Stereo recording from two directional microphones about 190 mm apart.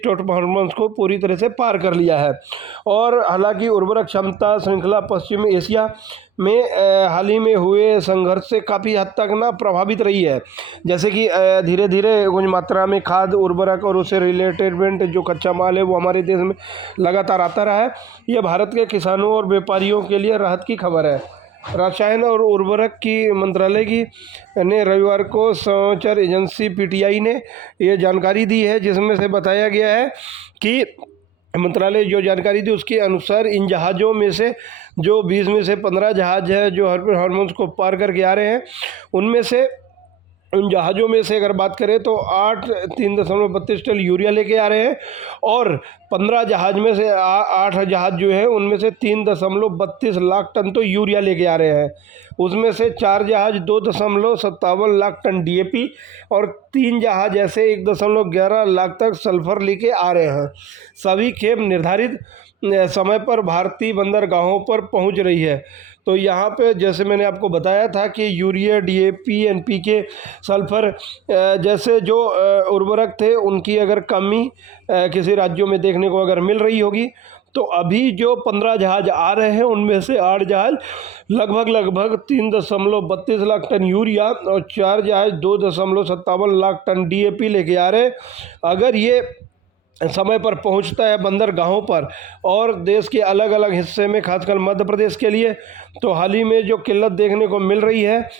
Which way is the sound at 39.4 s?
40° right (ahead or behind).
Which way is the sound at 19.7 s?
30° right (ahead or behind).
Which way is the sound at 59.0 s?
40° right (ahead or behind).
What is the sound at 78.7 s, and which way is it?
A man's voice, 35° right (ahead or behind).